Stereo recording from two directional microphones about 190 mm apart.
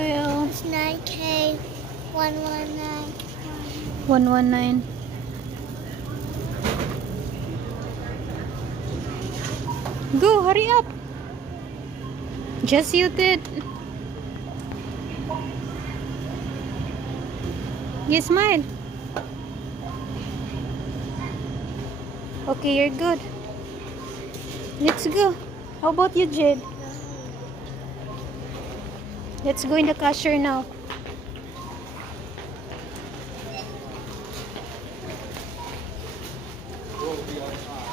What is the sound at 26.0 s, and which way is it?
A woman's voice, 15° left (ahead or behind).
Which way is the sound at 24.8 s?
5° right (ahead or behind).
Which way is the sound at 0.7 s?
55° right (ahead or behind).